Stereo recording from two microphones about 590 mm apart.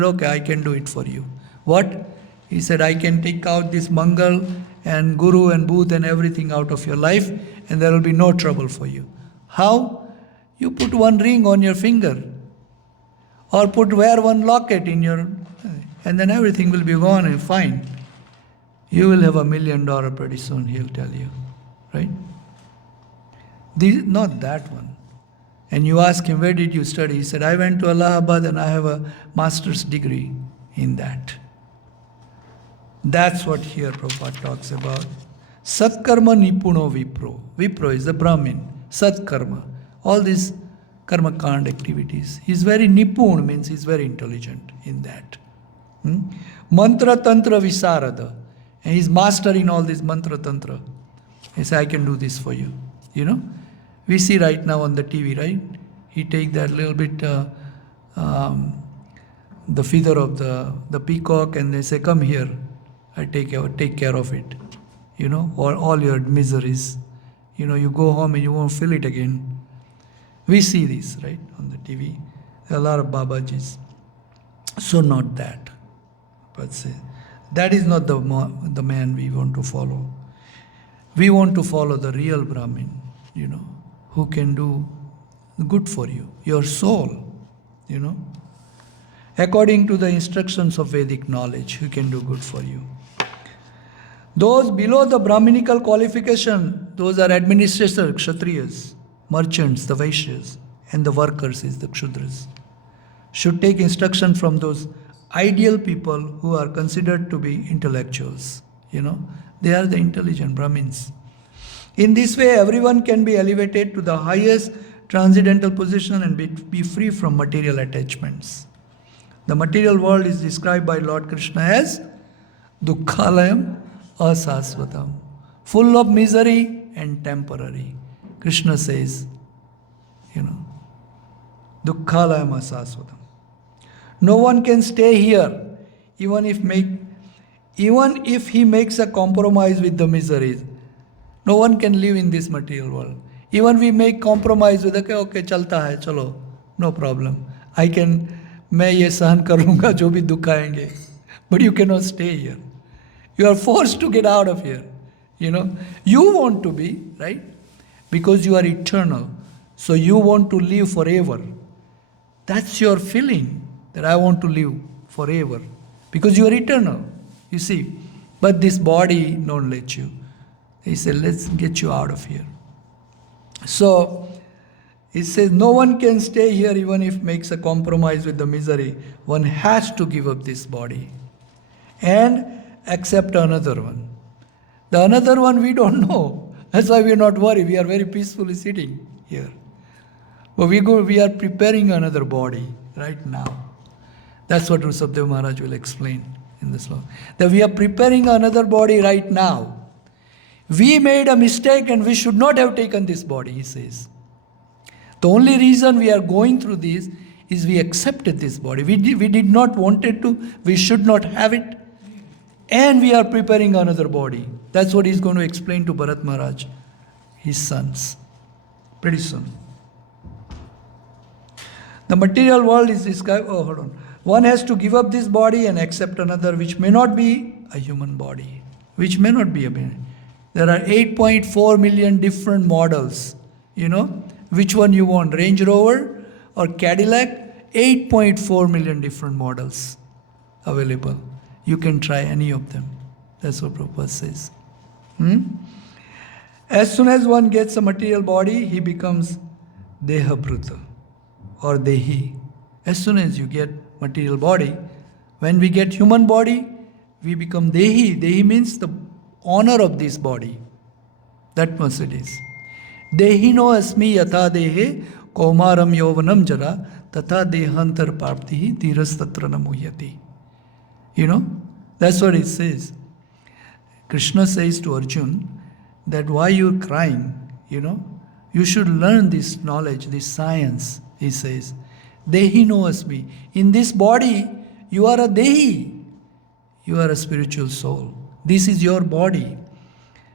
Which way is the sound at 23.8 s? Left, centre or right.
Right.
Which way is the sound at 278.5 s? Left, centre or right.
Right.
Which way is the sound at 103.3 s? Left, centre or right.
Right.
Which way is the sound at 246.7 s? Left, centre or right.
Right.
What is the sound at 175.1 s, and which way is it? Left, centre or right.
A man's voice, right.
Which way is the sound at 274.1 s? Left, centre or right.
Right.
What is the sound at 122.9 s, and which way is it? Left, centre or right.
A man's voice, right.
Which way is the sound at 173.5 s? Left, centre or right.
Right.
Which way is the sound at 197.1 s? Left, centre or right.
Right.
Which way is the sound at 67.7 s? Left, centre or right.
Right.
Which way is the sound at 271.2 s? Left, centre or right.
Right.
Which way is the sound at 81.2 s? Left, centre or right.
Right.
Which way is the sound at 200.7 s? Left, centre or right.
Right.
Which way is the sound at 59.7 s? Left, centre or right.
Right.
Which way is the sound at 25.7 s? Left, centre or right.
Right.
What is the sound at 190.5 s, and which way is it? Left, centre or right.
A man's voice, right.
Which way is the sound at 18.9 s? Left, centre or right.
Right.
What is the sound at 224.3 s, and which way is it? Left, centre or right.
A man's voice, right.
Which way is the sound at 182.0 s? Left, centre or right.
Right.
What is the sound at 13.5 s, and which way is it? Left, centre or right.
A man's voice, right.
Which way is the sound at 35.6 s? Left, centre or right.
Right.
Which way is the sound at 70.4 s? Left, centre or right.
Right.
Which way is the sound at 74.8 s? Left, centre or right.
Right.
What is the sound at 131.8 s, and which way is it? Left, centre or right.
A man's voice, right.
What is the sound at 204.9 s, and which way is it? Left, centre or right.
A woman's voice, right.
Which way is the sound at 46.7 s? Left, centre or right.
Right.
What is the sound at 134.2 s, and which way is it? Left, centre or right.
A man's voice, right.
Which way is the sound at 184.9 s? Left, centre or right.
Right.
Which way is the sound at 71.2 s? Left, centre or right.
Right.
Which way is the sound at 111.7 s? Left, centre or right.
Right.